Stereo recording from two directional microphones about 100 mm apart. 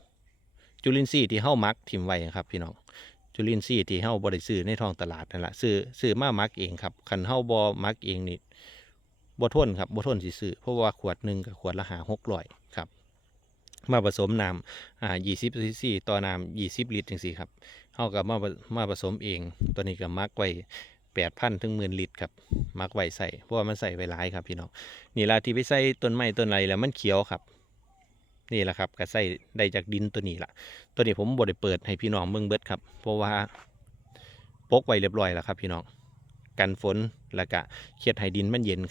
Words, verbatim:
จุลินทรีย์ที่เฮามักถิ่มไว้ครับพี่น้องจุลินทรีย์ที่เฮาบ่ได้ซื้อในท้องตลาดนั่นแหละซื้อซื้อมามักเองครับคันเฮาบ่มักเองนี่บ่ทนครับบ่ทนสิซื้อเพราะว่าขวดหนึ่งกับขวดละห้าหกร้อยครับมาผสมน้ำอ่ายี่สิบซีซีต่อน้ำยี่สิบลิตรจังซี่ครับเฮากับมามาผสมเองตัวนี้ก็มักไว้แปดพันถึงหมื่นลิตรครับมักไว้ใส่เพราะว่ามันใส่ไว้หลายครับพี่น้องนี่ล่ะที่ไปใส่ต้นไม้ต้นไรแล้วมันเขียวครับนี่แหละครับก็ใส่ได้จากดินตัวนี้ล่ะตัวนี้ผมบ่ได้เปิดให้พี่น้องเบิ่งเบิดครับเพราะว่าปกไว้เรียบร้อยแล้วครับพี่น้องกันฝนแล้วก็เคียดให้ดินมันเย็น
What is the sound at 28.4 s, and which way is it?
Speech, 30° left (ahead or behind).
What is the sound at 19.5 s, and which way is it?
Speech, 50° left (ahead or behind).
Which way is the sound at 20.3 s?
30° left (ahead or behind).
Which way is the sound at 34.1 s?
35° left (ahead or behind).